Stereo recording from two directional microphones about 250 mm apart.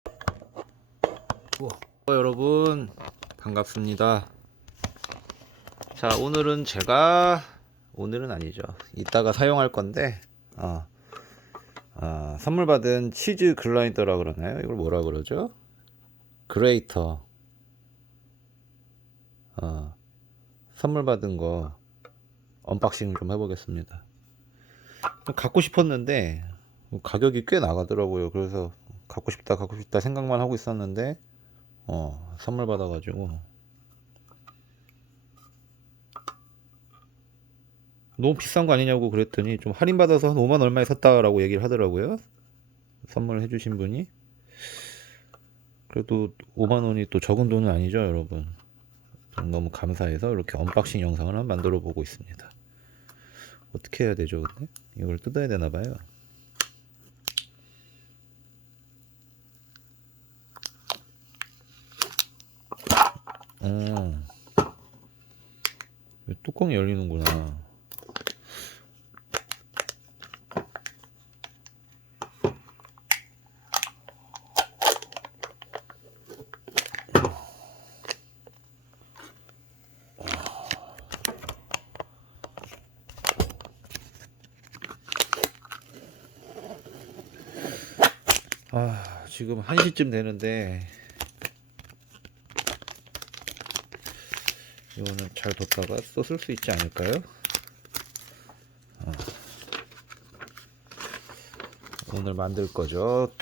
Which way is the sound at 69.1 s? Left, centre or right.
Centre.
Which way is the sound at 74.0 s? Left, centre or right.
Centre.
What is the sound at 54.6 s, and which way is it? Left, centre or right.
Speech, right.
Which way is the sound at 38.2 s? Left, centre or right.
Right.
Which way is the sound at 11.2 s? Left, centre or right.
Centre.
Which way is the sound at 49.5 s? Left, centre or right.
Right.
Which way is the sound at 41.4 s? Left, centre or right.
Right.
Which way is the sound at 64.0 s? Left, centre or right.
Right.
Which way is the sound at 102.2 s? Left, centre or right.
Right.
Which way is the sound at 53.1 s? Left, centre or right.
Right.